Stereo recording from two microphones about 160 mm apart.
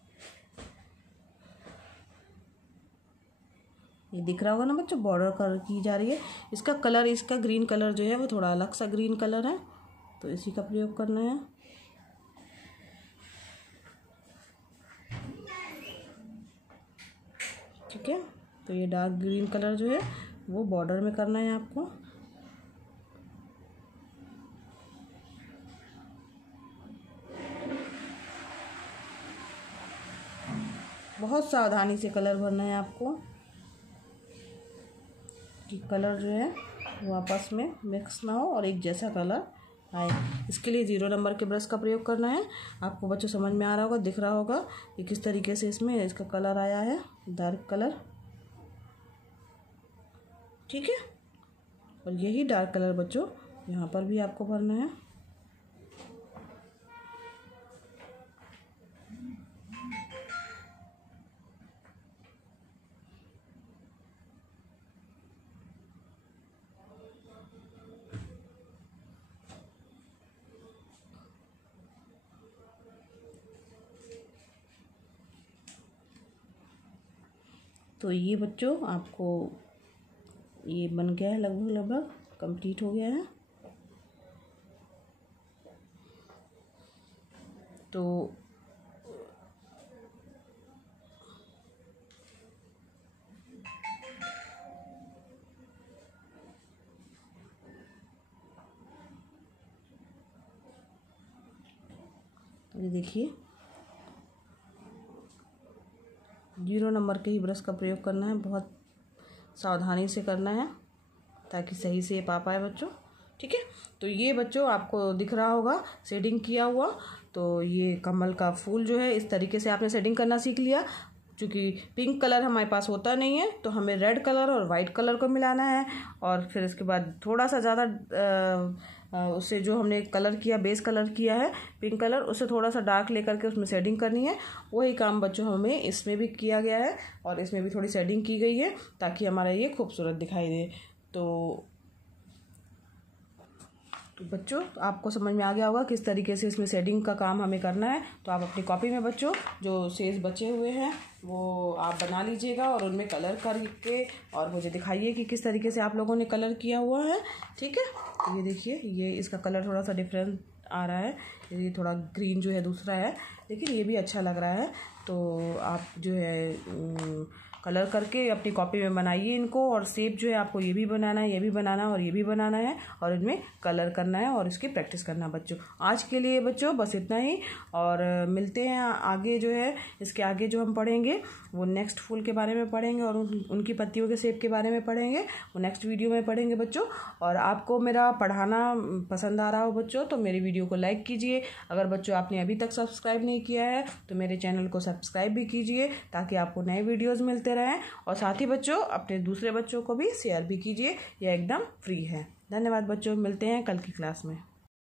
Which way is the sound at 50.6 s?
40° left (ahead or behind).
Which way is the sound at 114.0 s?
30° left (ahead or behind).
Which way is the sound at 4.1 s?
25° left (ahead or behind).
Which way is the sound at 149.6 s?
25° left (ahead or behind).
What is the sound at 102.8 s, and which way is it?
Speech, 30° left (ahead or behind).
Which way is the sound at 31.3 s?
30° left (ahead or behind).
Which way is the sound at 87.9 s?
25° left (ahead or behind).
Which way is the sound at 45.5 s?
30° left (ahead or behind).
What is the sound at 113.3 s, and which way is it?
Speech, 35° left (ahead or behind).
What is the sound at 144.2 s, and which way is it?
Speech, 15° left (ahead or behind).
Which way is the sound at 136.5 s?
20° left (ahead or behind).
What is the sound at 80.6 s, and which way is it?
Speech, 30° left (ahead or behind).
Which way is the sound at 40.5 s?
35° left (ahead or behind).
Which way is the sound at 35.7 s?
30° left (ahead or behind).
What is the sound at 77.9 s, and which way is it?
Speech, 30° left (ahead or behind).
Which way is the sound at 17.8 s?
35° left (ahead or behind).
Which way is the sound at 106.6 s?
25° left (ahead or behind).